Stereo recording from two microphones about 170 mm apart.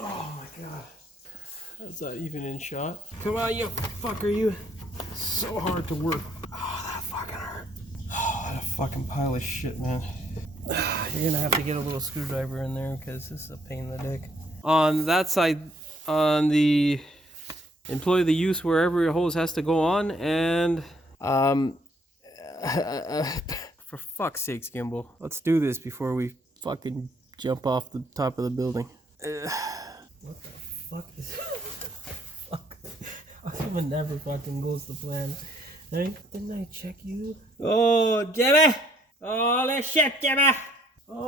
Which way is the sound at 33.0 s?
50° right (ahead or behind).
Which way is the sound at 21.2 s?
20° left (ahead or behind).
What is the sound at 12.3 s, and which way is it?
Speech, 5° right (ahead or behind).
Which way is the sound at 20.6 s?
Centre (ahead or behind).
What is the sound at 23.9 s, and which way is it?
Speech, 15° left (ahead or behind).